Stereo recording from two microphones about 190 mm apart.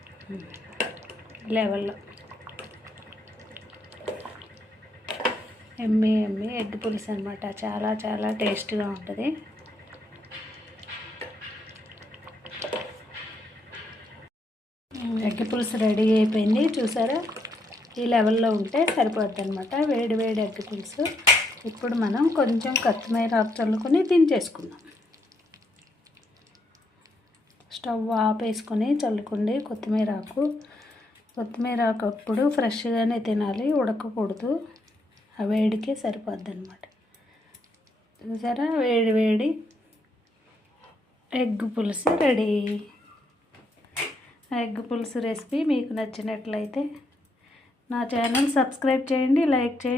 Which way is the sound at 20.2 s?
20° right (ahead or behind).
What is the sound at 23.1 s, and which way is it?
Speech, 5° left (ahead or behind).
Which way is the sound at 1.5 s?
10° right (ahead or behind).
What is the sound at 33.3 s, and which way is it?
A woman's voice, centre (ahead or behind).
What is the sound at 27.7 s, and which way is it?
Speech, centre (ahead or behind).